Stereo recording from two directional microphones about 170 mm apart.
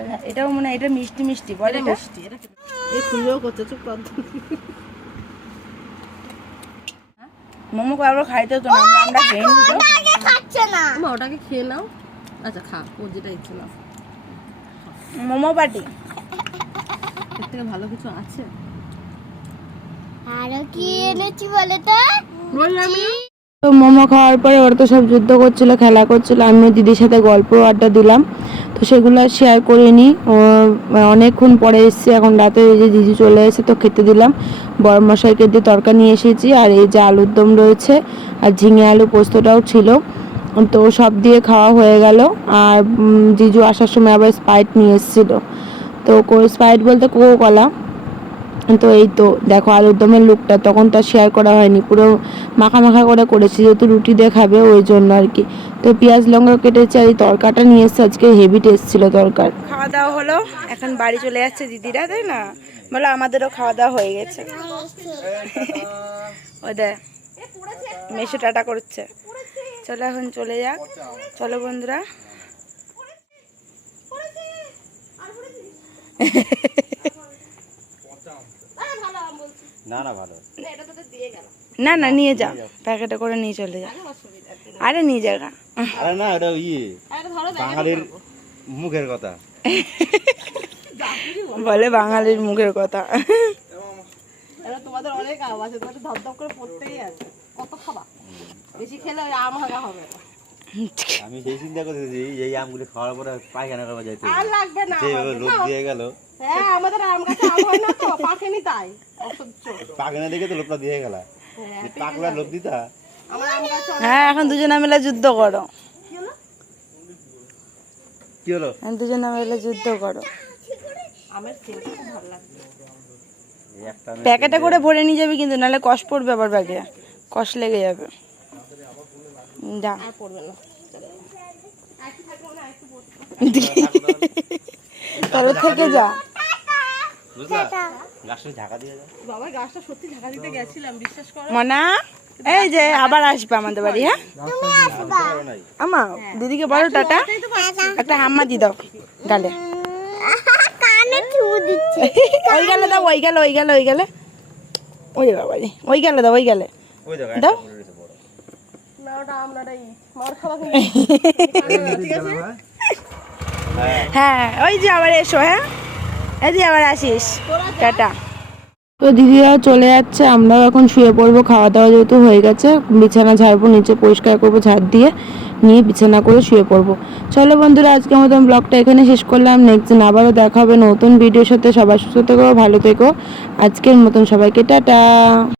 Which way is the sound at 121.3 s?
40° left (ahead or behind).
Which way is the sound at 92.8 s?
10° left (ahead or behind).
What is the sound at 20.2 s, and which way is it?
A child's voice, 25° right (ahead or behind).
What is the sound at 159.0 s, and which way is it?
A woman's voice, 55° left (ahead or behind).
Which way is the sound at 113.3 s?
50° left (ahead or behind).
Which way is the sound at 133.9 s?
20° left (ahead or behind).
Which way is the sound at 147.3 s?
55° left (ahead or behind).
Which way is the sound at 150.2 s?
15° left (ahead or behind).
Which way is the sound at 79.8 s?
55° right (ahead or behind).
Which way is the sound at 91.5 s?
10° left (ahead or behind).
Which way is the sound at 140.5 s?
65° left (ahead or behind).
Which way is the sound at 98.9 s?
35° left (ahead or behind).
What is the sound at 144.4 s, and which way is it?
A woman's voice, 25° left (ahead or behind).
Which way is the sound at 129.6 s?
15° left (ahead or behind).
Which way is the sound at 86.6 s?
40° left (ahead or behind).